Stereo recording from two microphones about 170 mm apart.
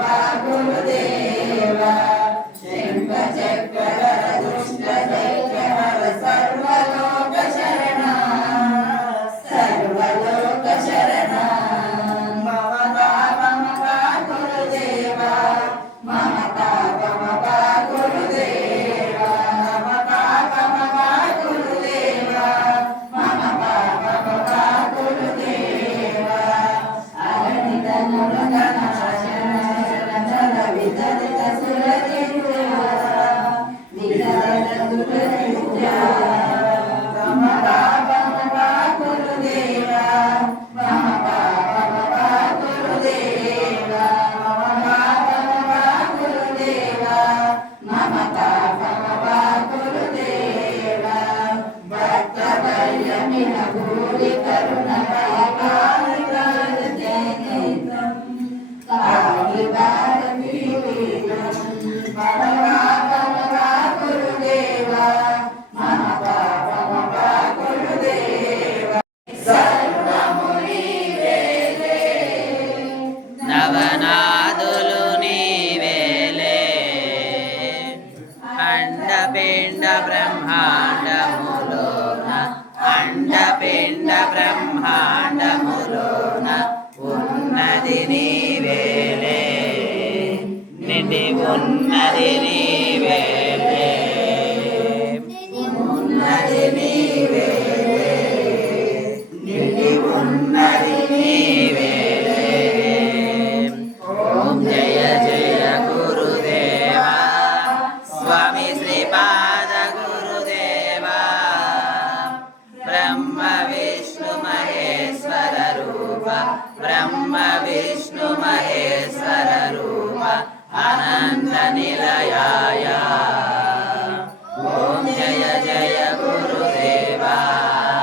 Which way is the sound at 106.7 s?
15° right (ahead or behind).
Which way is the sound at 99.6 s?
15° right (ahead or behind).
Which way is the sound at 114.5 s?
15° right (ahead or behind).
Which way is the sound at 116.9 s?
15° right (ahead or behind).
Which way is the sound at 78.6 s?
15° right (ahead or behind).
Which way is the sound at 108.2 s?
15° right (ahead or behind).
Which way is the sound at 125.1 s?
15° right (ahead or behind).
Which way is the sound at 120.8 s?
15° right (ahead or behind).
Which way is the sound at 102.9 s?
10° right (ahead or behind).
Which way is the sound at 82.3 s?
20° right (ahead or behind).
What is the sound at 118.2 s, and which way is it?
Chant, 15° right (ahead or behind).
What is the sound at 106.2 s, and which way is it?
Music, 15° right (ahead or behind).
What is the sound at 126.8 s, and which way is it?
Mantra, 10° right (ahead or behind).